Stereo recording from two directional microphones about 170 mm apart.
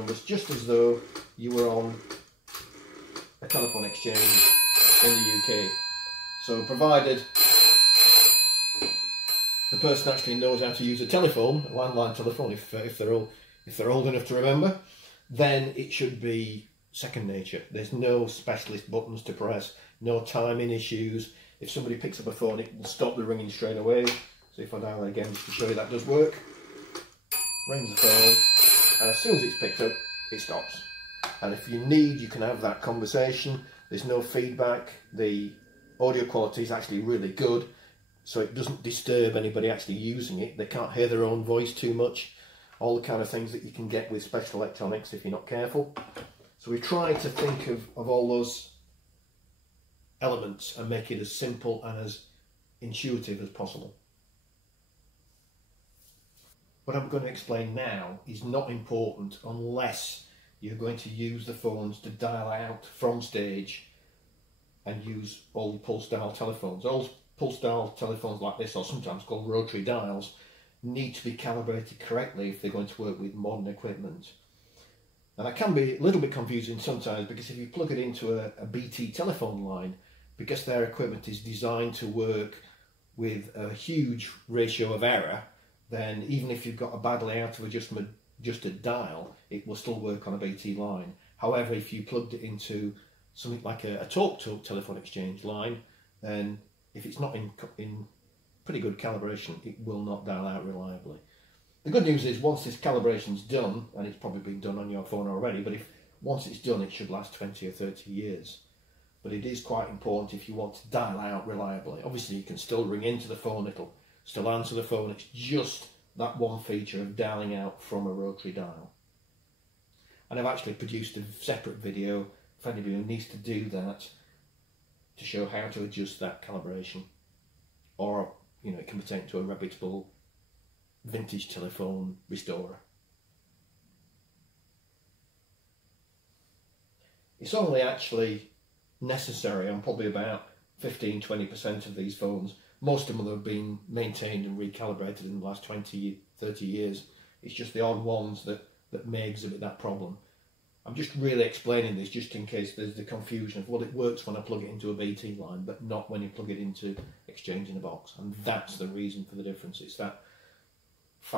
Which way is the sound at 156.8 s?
35° left (ahead or behind).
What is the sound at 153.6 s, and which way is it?
Speech, 35° left (ahead or behind).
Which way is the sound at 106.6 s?
35° left (ahead or behind).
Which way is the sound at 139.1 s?
35° left (ahead or behind).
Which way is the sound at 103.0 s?
35° left (ahead or behind).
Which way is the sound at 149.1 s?
40° left (ahead or behind).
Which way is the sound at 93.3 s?
40° left (ahead or behind).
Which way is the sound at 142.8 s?
35° left (ahead or behind).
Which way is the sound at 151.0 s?
35° left (ahead or behind).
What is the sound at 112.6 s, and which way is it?
Speech, 35° left (ahead or behind).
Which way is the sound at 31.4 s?
25° left (ahead or behind).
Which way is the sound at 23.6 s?
30° left (ahead or behind).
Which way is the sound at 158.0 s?
35° left (ahead or behind).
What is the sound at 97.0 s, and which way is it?
Speech, 35° left (ahead or behind).